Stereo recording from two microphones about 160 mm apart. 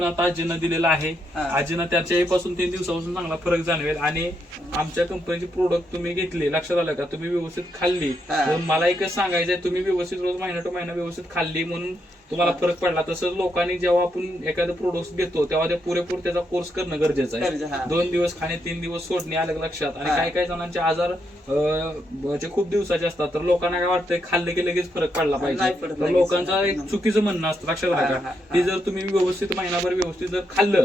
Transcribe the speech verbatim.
आता आजींना दिलेला आहे. आजींना त्याच्याही पासून तीन दिवसापासून चांगला फरक जाणवेल. आणि आमच्या कंपनीचे प्रोडक्ट तुम्ही घेतले, लक्षात आलं का, तुम्ही व्यवस्थित खाल्ली. मला एकच सांगायचंय, तुम्ही व्यवस्थित रोज महिना टू महिना व्यवस्थित खाल्ली म्हणून तुम्हाला फरक पडला. तसंच लोकांनी जेव्हा आपण एखादं प्रोडक्ट घेतो तेव्हा ते पुरेपूर त्याचा कोर्स करणं गरजेचं आहे. दोन दिवस खाणे, तीन दिवस सोडणे अलग लक्षात. आणि काही काही जणांचे आजार जे खूप दिवसाचे असतात, तर लोकांना काय वाटतं खाल्ले की लगेच फरक पडला पाहिजे. तर लोकांचं एक चुकीचं म्हणणं असतं, लक्षात राखा. ते जर तुम्ही व्यवस्थित महिनाभर व्यवस्थित जर खाल्लं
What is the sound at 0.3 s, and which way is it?
A man's voice, 20° right (ahead or behind).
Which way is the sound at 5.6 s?
10° right (ahead or behind).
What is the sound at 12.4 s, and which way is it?
A man's voice, 10° right (ahead or behind).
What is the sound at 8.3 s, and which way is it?
Speech, centre (ahead or behind).